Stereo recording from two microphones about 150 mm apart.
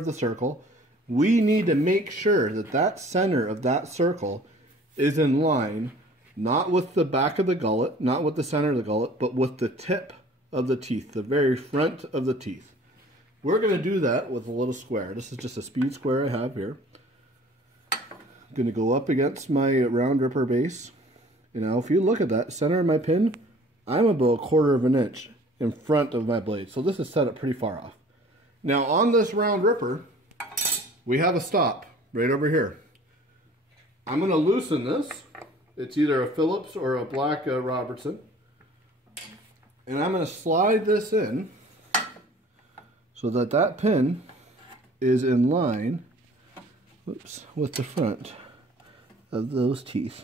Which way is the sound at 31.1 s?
70° right (ahead or behind).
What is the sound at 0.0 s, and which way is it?
Speech, 50° right (ahead or behind).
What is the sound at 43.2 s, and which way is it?
Speech, 45° right (ahead or behind).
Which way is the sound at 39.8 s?
55° right (ahead or behind).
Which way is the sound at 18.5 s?
50° right (ahead or behind).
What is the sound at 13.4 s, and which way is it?
Speech, 55° right (ahead or behind).